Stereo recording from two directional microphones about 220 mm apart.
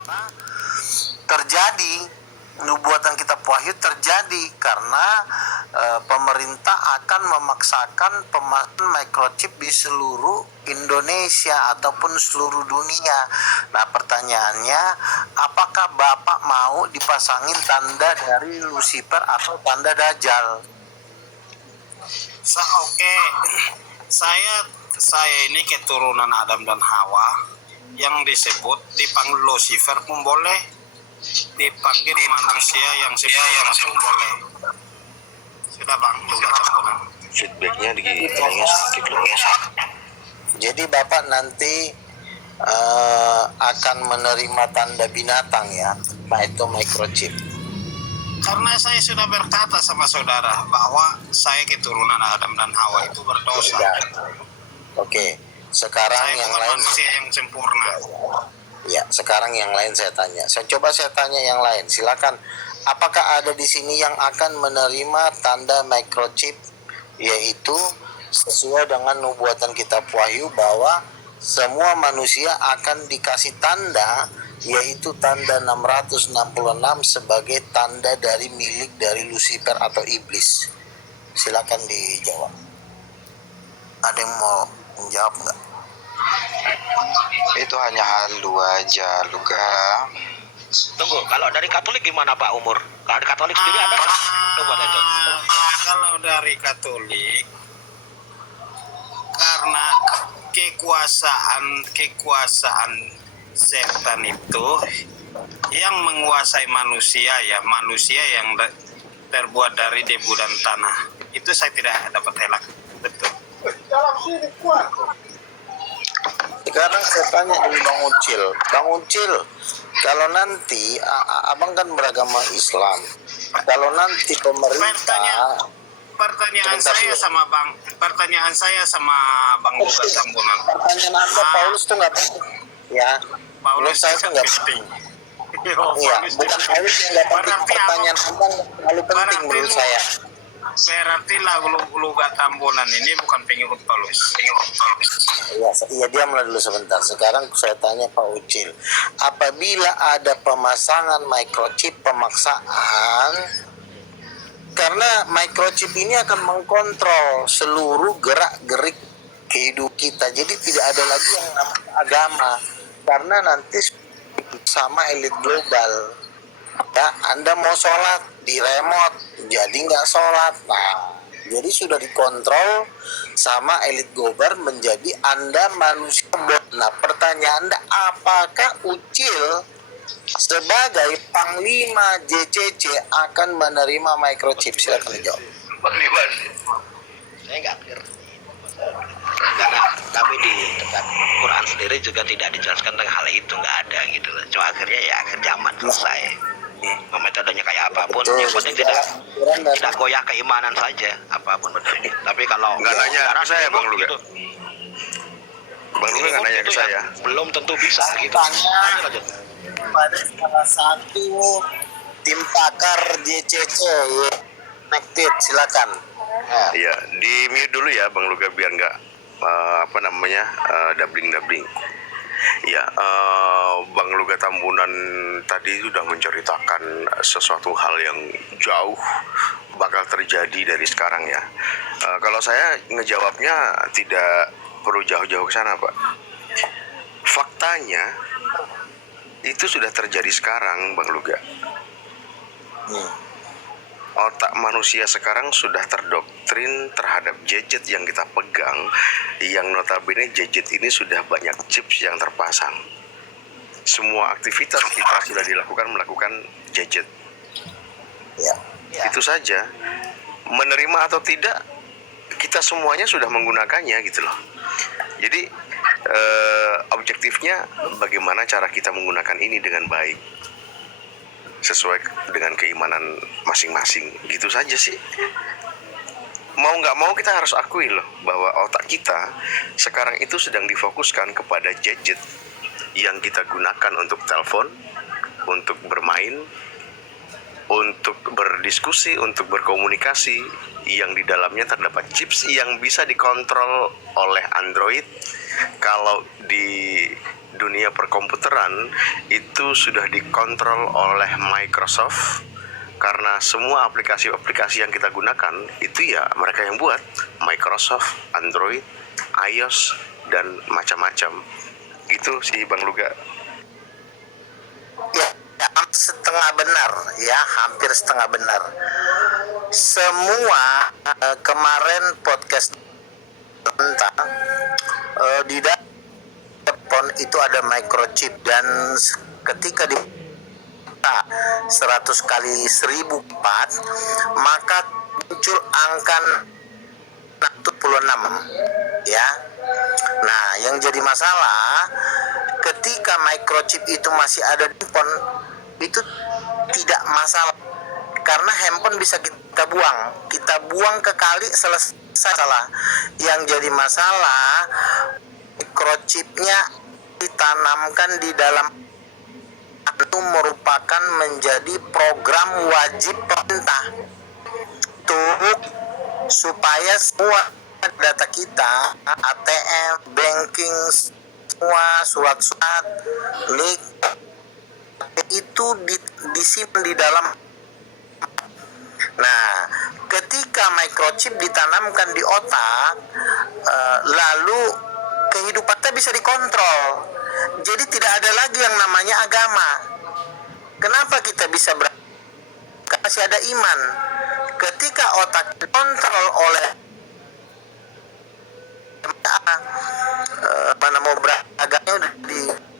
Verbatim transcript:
terjadi, nubuatan kitab Wahyu terjadi karena e, pemerintah akan memaksakan pemasangan microchip di seluruh Indonesia ataupun seluruh dunia. Nah, pertanyaannya, apakah Bapak mau dipasangin tanda dari Lucifer atau tanda Dajjal? Sa oke, okay. saya saya ini keturunan Adam dan Hawa yang disebut dipanggil Lucifer pun boleh, dipanggil manusia yang sempurna pun boleh. Sudah bang, sudah sempurna. Feedbacknya digigitnya sakit loh ya. Jadi Bapak nanti uh, akan menerima tanda binatang ya, yaitu microchip. Karena saya sudah berkata sama saudara bahwa saya keturunan Adam dan Hawa itu berdosa. Ya. Oke, sekarang saya yang lain manusia yang sempurna. Ya, sekarang yang lain saya tanya. Saya coba saya tanya yang lain. Silakan. Apakah ada di sini yang akan menerima tanda microchip, yaitu sesuai dengan nubuatan kitab Wahyu bahwa semua manusia akan dikasih tanda, yaitu tanda enam ratus enam puluh enam sebagai tanda dari milik dari Lucifer atau iblis. Silakan dijawab. Ada yang mau menjawab nggak? Itu hanya halu aja, Luka. Tunggu, kalau dari Katolik gimana Pak umur? Kalau dari Katolik sendiri ada nggak? Coba itu. Kalau dari Katolik, karena kekuasaan kekuasaan setan itu yang menguasai manusia ya, manusia yang terbuat dari debu dan tanah. Itu saya tidak dapat elak, betul. Sekarang saya tanya dari Bang Ucil. Bang Ucil, kalau nanti abang kan beragama Islam, kalau nanti pemerintah pertanyaan, pertanyaan saya sama Bang, pertanyaan saya sama Bang Luka Sambungan. Pertanyaan Anda, ah, Paulus itu nggak penting, ya. Paulus saya itu nggak penting. Iya, bukan Paulus yang nggak penting. Pertanyaan Anda terlalu penting menurut saya. Berarti lagu Luka Tambunan ini bukan pengikut Paulus. Pengikut Paulus. Iya, iya diam dulu sebentar. Sekarang saya tanya Pak Ucil, apabila ada pemasangan microchip pemaksaan, karena microchip ini akan mengkontrol seluruh gerak-gerik kehidupan kita, jadi tidak ada lagi yang namanya agama, karena nanti sama elit global. Ya, Anda mau sholat di remote, jadi nggak sholat. Nah, jadi sudah dikontrol sama elit global menjadi Anda manusia bot. Nah, pertanyaan Anda, apakah Ucil sebagai Panglima J C C akan menerima microchip? Silakan dijawab. Panglima, saya nggak ngerti. Karena kami di Quran sendiri juga tidak dijelaskan tentang hal itu, nggak ada gitu loh. Cuma akhirnya ya akhir zaman selesai. Nah, metodenya kayak apapun, betul, yang penting tidak tidak goyah keimanan saja, apapun bentuknya. Tapi kalau nggak nanya ke saya, Bang Luka, gitu, Bang Luka nggak nanya ke saya, belum tentu bisa gitu. Tanya pada salah satu tim pakar J C C Naktit, silakan. Iya, di mute dulu ya Bang Luga biar nggak uh, apa namanya uh, dabling-dabling. Ya, uh, Bang Luga Tambunan tadi sudah menceritakan sesuatu hal yang jauh bakal terjadi dari sekarang ya. Uh, kalau saya ngejawabnya tidak perlu jauh-jauh ke sana, Pak. Faktanya itu sudah terjadi sekarang, Bang Luga. Hmm. Otak manusia sekarang sudah terdoktrin terhadap gadget yang kita pegang, yang notabene gadget ini sudah banyak chips yang terpasang. Semua aktivitas kita sudah dilakukan melakukan gadget. Ya, ya. Itu saja. Menerima atau tidak, kita semuanya sudah menggunakannya gitu loh. Jadi eh, objektifnya bagaimana cara kita menggunakan ini dengan baik, sesuai dengan keimanan masing-masing, gitu saja sih. Mau nggak mau kita harus akui loh bahwa otak kita sekarang itu sedang difokuskan kepada gadget yang kita gunakan untuk telepon, untuk bermain, untuk berdiskusi, untuk berkomunikasi, yang di dalamnya terdapat chips yang bisa dikontrol oleh Android. Kalau di dunia perkomputeran itu sudah dikontrol oleh Microsoft, karena semua aplikasi-aplikasi yang kita gunakan itu ya mereka yang buat, Microsoft, Android, iOS, dan macam-macam. Gitu sih Bang Luga. Ya, setengah benar ya, hampir setengah benar. Semua eh, kemarin podcast tentang eh, di dalam telepon itu ada microchip, dan ketika di seratus kali seribu empat maka muncul angka enam puluh enam ya. Nah, yang jadi masalah ketika microchip itu masih ada di handphone itu tidak masalah, karena handphone bisa kita buang, kita buang ke kali, selesai salah. Yang jadi masalah microchipnya ditanamkan di dalam, itu merupakan menjadi program wajib pemerintah untuk supaya semua data kita, A T M, banking, semua surat-surat, nik itu disimpan di dalam. Nah, ketika microchip ditanamkan di otak, uh, lalu kehidupan kita bisa dikontrol. Jadi tidak ada lagi yang namanya agama. Kenapa kita bisa ber? Karena masih ada iman. Ketika otak dikontrol oleh uh, mana mau beragama udah di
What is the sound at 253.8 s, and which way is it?
Speech, 45° left (ahead or behind).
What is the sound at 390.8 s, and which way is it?
Speech, 40° left (ahead or behind).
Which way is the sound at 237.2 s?
40° left (ahead or behind).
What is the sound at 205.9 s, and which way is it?
A man's voice, 40° left (ahead or behind).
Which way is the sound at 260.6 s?
40° left (ahead or behind).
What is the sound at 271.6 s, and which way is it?
Speech, 40° left (ahead or behind).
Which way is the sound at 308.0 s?
45° left (ahead or behind).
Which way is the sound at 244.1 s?
40° left (ahead or behind).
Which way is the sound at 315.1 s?
40° left (ahead or behind).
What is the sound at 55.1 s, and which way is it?
Speech, 45° left (ahead or behind).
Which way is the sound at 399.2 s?
40° left (ahead or behind).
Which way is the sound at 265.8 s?
45° left (ahead or behind).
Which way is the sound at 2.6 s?
40° left (ahead or behind).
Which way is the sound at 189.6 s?
40° left (ahead or behind).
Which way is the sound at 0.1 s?
40° left (ahead or behind).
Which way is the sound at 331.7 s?
40° left (ahead or behind).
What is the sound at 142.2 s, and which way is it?
A man's voice, 40° left (ahead or behind).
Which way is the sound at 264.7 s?
40° left (ahead or behind).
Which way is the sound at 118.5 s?
40° left (ahead or behind).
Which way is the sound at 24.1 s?
45° left (ahead or behind).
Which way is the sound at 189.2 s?
40° left (ahead or behind).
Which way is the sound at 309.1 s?
40° left (ahead or behind).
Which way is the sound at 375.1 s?
40° left (ahead or behind).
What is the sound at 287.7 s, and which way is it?
Speech, 40° left (ahead or behind).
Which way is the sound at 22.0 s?
45° left (ahead or behind).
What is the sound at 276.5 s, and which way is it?
Speech, 40° left (ahead or behind).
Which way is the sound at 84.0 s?
45° left (ahead or behind).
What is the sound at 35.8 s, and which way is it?
Speech, 40° left (ahead or behind).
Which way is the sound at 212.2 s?
40° left (ahead or behind).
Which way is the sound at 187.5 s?
40° left (ahead or behind).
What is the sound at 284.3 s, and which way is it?
Speech, 45° left (ahead or behind).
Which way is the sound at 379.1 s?
40° left (ahead or behind).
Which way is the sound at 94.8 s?
45° left (ahead or behind).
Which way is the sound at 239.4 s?
40° left (ahead or behind).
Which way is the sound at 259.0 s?
40° left (ahead or behind).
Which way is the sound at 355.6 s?
40° left (ahead or behind).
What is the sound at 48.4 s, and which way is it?
Speech, 45° left (ahead or behind).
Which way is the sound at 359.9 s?
40° left (ahead or behind).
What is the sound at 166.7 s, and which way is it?
A man's voice, 40° left (ahead or behind).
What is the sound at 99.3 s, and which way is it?
A man's voice, 45° left (ahead or behind).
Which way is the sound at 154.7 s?
40° left (ahead or behind).